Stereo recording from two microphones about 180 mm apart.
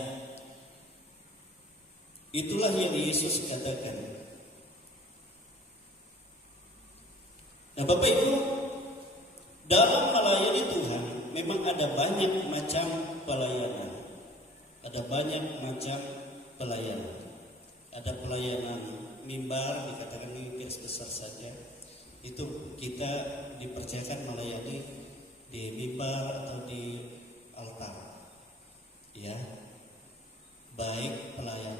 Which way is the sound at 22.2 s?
35° left (ahead or behind).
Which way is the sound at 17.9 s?
35° left (ahead or behind).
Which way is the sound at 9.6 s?
35° left (ahead or behind).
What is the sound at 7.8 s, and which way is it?
A man's voice, 35° left (ahead or behind).